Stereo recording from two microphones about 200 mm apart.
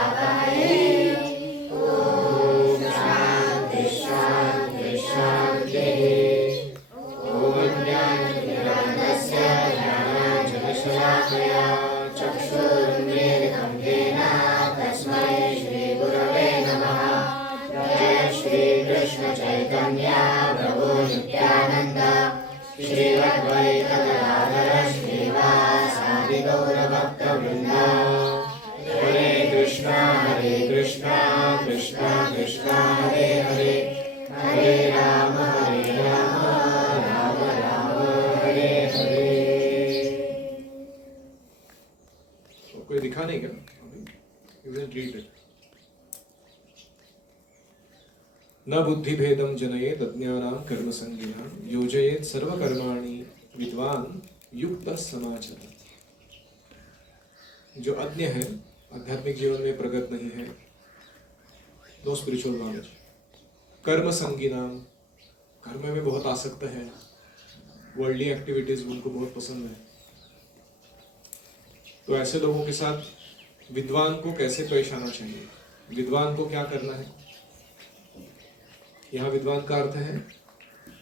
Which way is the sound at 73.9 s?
35° left (ahead or behind).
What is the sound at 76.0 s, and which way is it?
A man's voice, 35° left (ahead or behind).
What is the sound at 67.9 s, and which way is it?
A man's voice, 35° left (ahead or behind).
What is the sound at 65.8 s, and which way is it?
A man's voice, 35° left (ahead or behind).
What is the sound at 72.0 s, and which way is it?
A man's voice, 35° left (ahead or behind).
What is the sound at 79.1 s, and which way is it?
A man's voice, 35° left (ahead or behind).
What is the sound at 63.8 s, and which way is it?
A man's voice, 35° left (ahead or behind).